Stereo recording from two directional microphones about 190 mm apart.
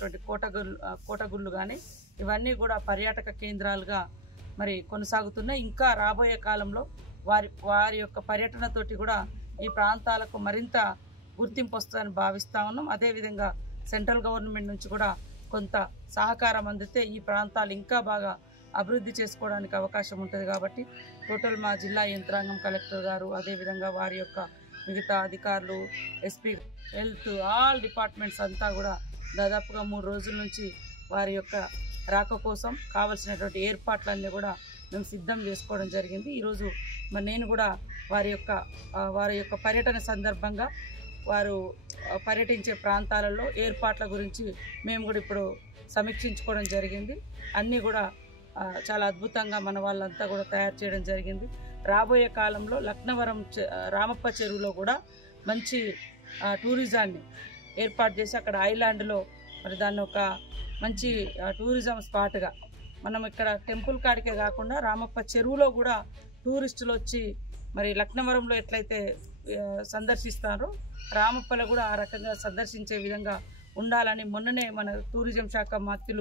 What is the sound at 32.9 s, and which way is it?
Speech, 20° right (ahead or behind).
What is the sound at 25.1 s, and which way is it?
Speech, 20° right (ahead or behind).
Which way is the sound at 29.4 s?
20° right (ahead or behind).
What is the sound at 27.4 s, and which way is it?
Speech, 20° right (ahead or behind).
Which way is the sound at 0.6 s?
20° right (ahead or behind).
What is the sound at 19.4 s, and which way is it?
Speech, 20° right (ahead or behind).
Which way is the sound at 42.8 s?
20° right (ahead or behind).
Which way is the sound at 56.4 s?
20° right (ahead or behind).